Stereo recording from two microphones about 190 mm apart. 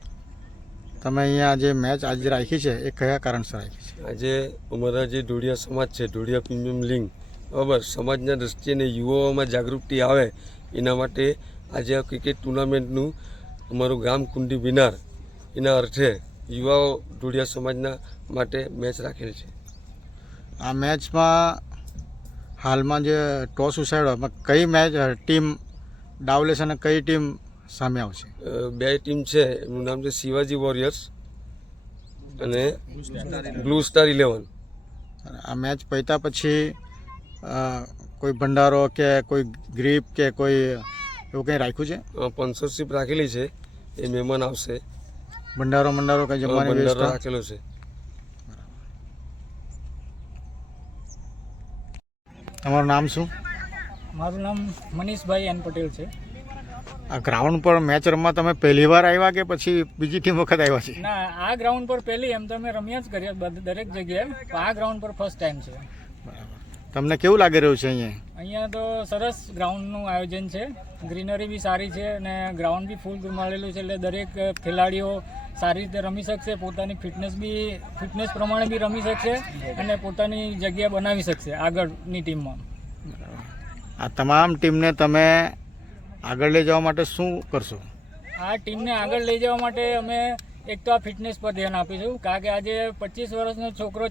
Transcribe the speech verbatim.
તમે અહીંયા જે મેચ આજે રાખી છે એ કયા કારણસર રાખી છે? આજે અમારા જે ઢોળિયા સમાજ છે, ઢોળિયા પ્રીમિયમ લિંગ, બરાબર, સમાજના દ્રષ્ટિએ યુવાઓમાં જાગૃતિ આવે એના માટે આજે આ ક્રિકેટ ટુર્નામેન્ટનું અમારું ગામ કુંડી બિનાર એના અર્થે યુવાઓ ઢોળિયા સમાજના માટે મેચ રાખેલ છે. આ મેચમાં હાલમાં જે ટોસ ઉછાળ્યો, કઈ મેચ ટીમ દાવ લેશે અને કઈ ટીમ સામે આવશે? બે ટીમ છે, એમનું નામ છે શિવાજી વોરિયર્સ અને બ્લુ સ્ટાર ઇલેવન. આ મેચ પૈતા પછી કોઈ ભંડારો કે કોઈ ગ્રીપ કે કોઈ એવું કંઈ રાખ્યું છે? સ્પોન્સરશીપ રાખેલી છે, એ મહેમાન આવશે. ભંડારો ભંડારો કંઈ જમવાની વ્યવસ્થા રાખેલો છે. તમારું નામ શું? મારું નામ મનીષભાઈ એન પટેલ છે. આ ગ્રાઉન્ડ પર મેચ રમવા તમે પહેલી વાર આવ્યા કે પછી બીજી ટીમ વખત આવ્યા છે? ના, આ ગ્રાઉન્ડ પર પહેલી, એમ તો અમે રમ્યા જ કર્યા દરેક જગ્યાએ, આ ગ્રાઉન્ડ પર ફર્સ્ટ ટાઈમ છે. બરાબર. તમને કેવું લાગી રહ્યું છે અહીંયા? અહીંયા તો સરસ ગ્રાઉન્ડનું આયોજન છે, ગ્રીનરી બી સારી છે અને ગ્રાઉન્ડ બી ફૂલ મળેલું છે, એટલે દરેક ખેલાડીઓ સારી રીતે રમી શકશે, પોતાની ફિટનેસ બી ફિટનેસ પ્રમાણે બી રમી શકશે અને પોતાની જગ્યા બનાવી શકશે આગળની ટીમમાં. આ તમામ ટીમને તમે આગળ લઈ જવા માટે શું કરશો? આ ટીમને આગળ લઈ જવા માટે અમે એક તો આ ફિટનેસ પર ધ્યાન આપીશું, કારણ કે આજે પચીસ વર્ષનો છોકરો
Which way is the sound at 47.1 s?
Centre (ahead or behind).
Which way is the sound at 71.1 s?
5° right (ahead or behind).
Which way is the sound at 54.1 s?
5° right (ahead or behind).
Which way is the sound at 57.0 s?
5° right (ahead or behind).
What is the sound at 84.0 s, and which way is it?
Speech, 10° right (ahead or behind).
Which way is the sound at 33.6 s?
5° right (ahead or behind).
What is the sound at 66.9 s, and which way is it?
Speech, 5° right (ahead or behind).